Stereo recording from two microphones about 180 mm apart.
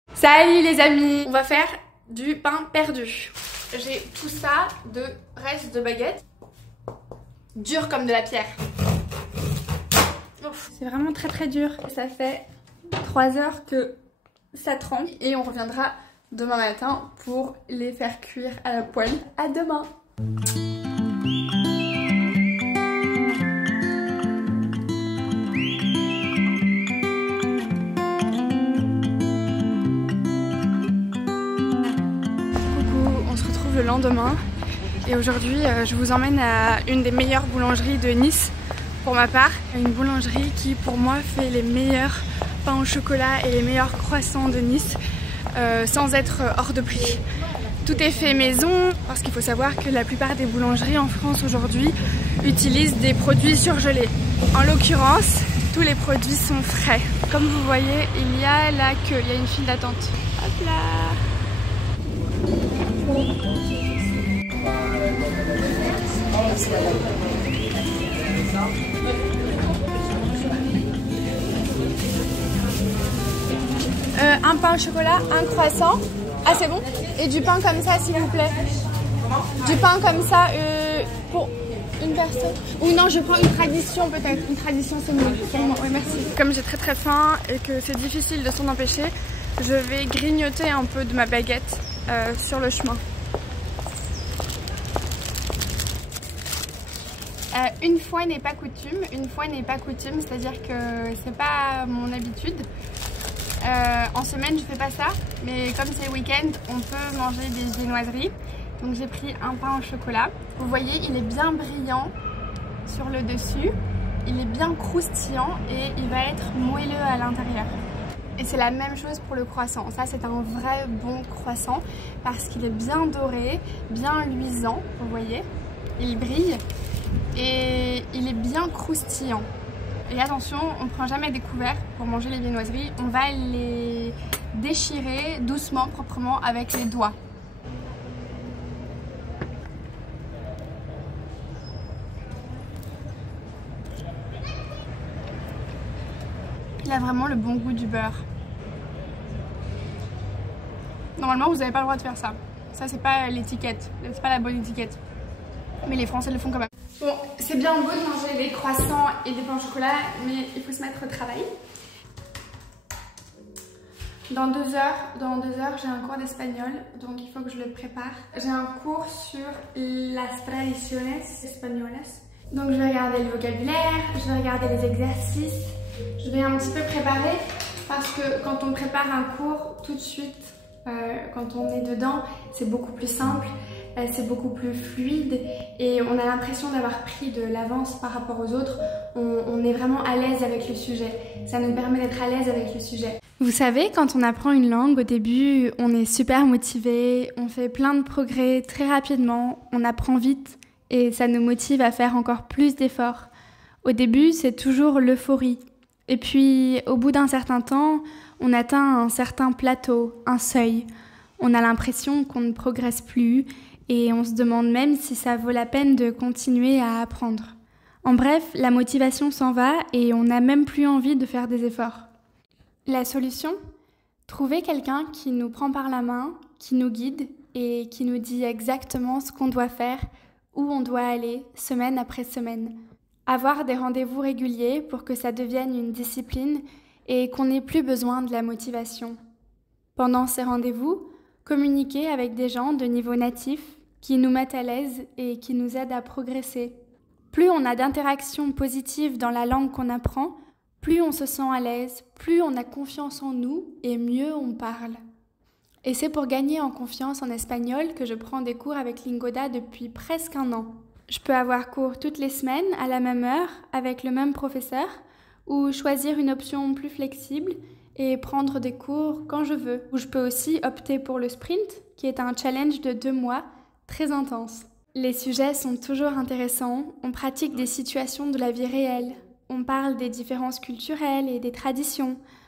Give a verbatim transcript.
Salut les amis, on va faire du pain perdu. J'ai tout ça de reste de baguette, dur comme de la pierre. C'est vraiment très très dur. Ça fait trois heures que ça trempe et on reviendra demain matin pour les faire cuire à la poêle. À demain. Le lendemain et aujourd'hui euh, je vous emmène à une des meilleures boulangeries de Nice pour ma part, une boulangerie qui pour moi fait les meilleurs pains au chocolat et les meilleurs croissants de Nice euh, sans être hors de prix. Tout est fait maison parce qu'il faut savoir que la plupart des boulangeries en France aujourd'hui utilisent des produits surgelés. En l'occurrence, tous les produits sont frais. Comme vous voyez, il y a la queue, il y a une file d'attente. Hop là! Euh, un pain au chocolat, un croissant. Ah c'est bon. Et du pain comme ça s'il vous plaît. Du pain comme ça euh, pour une personne. Ou non, je prends une tradition peut-être. Une tradition c'est mieux. Oui, merci. Comme j'ai très très faim et que c'est difficile de s'en empêcher, je vais grignoter un peu de ma baguette euh, sur le chemin. Euh, une fois n'est pas coutume, une fois n'est pas coutume, c'est-à-dire que c'est pas mon habitude. Euh, en semaine je fais pas ça, mais comme c'est le week-end, on peut manger des viennoiseries. Donc j'ai pris un pain au chocolat. Vous voyez, il est bien brillant sur le dessus, il est bien croustillant et il va être moelleux à l'intérieur. Et c'est la même chose pour le croissant. Ça c'est un vrai bon croissant parce qu'il est bien doré, bien luisant, vous voyez, il brille. Et il est bien croustillant. Et attention, on ne prend jamais des couverts pour manger les viennoiseries. On va les déchirer doucement, proprement avec les doigts. Il a vraiment le bon goût du beurre. Normalement, vous n'avez pas le droit de faire ça. Ça, c'est pas l'étiquette. C'est pas la bonne étiquette. Mais les Français le font quand même. Bon, c'est bien beau de manger des croissants et des pains au chocolat, mais il faut se mettre au travail. Dans deux heures, dans deux heures, j'ai un cours d'espagnol, donc il faut que je le prépare. J'ai un cours sur las tradiciones españolas. Donc je vais regarder le vocabulaire, je vais regarder les exercices, je vais un petit peu préparer parce que quand on prépare un cours tout de suite, euh, quand on est dedans, c'est beaucoup plus simple. C'est beaucoup plus fluide et on a l'impression d'avoir pris de l'avance par rapport aux autres. On, on est vraiment à l'aise avec le sujet. Ça nous permet d'être à l'aise avec le sujet. Vous savez, quand on apprend une langue, au début, on est super motivé, on fait plein de progrès très rapidement, on apprend vite et ça nous motive à faire encore plus d'efforts. Au début, c'est toujours l'euphorie. Et puis, au bout d'un certain temps, on atteint un certain plateau, un seuil. On a l'impression qu'on ne progresse plus et on se demande même si ça vaut la peine de continuer à apprendre. En bref, la motivation s'en va et on n'a même plus envie de faire des efforts. La solution ? Trouver quelqu'un qui nous prend par la main, qui nous guide et qui nous dit exactement ce qu'on doit faire, où on doit aller, semaine après semaine. Avoir des rendez-vous réguliers pour que ça devienne une discipline et qu'on n'ait plus besoin de la motivation. Pendant ces rendez-vous, communiquer avec des gens de niveau natif qui nous mettent à l'aise et qui nous aident à progresser. Plus on a d'interactions positives dans la langue qu'on apprend, plus on se sent à l'aise, plus on a confiance en nous et mieux on parle. Et c'est pour gagner en confiance en espagnol que je prends des cours avec Lingoda depuis presque un an. Je peux avoir cours toutes les semaines à la même heure avec le même professeur ou choisir une option plus flexible et prendre des cours quand je veux. Ou je peux aussi opter pour le sprint, qui est un challenge de deux mois, très intense. Les sujets sont toujours intéressants, on pratique des situations de la vie réelle, on parle des différences culturelles et des traditions,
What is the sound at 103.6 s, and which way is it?
Speech, 10° left (ahead or behind).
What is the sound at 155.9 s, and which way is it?
A woman's voice, 5° left (ahead or behind).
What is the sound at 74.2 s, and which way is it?
A woman's voice, 10° left (ahead or behind).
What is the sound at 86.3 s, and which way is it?
Speech, 5° left (ahead or behind).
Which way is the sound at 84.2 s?
35° left (ahead or behind).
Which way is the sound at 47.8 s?
5° left (ahead or behind).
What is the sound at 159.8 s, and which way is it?
Music, 5° right (ahead or behind).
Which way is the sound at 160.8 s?
5° right (ahead or behind).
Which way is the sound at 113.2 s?
10° left (ahead or behind).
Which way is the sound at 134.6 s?
5° left (ahead or behind).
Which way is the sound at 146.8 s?
5° left (ahead or behind).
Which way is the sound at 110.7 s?
20° left (ahead or behind).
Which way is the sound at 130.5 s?
10° left (ahead or behind).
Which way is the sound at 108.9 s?
5° left (ahead or behind).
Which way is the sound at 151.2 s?
5° left (ahead or behind).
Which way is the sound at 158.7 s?
Centre (ahead or behind).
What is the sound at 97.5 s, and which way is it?
Speech, 5° left (ahead or behind).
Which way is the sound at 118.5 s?
15° left (ahead or behind).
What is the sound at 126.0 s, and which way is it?
A woman's voice, 5° left (ahead or behind).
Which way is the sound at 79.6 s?
20° left (ahead or behind).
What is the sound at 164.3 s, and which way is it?
Music, 10° right (ahead or behind).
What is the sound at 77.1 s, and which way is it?
A woman's voice, 20° left (ahead or behind).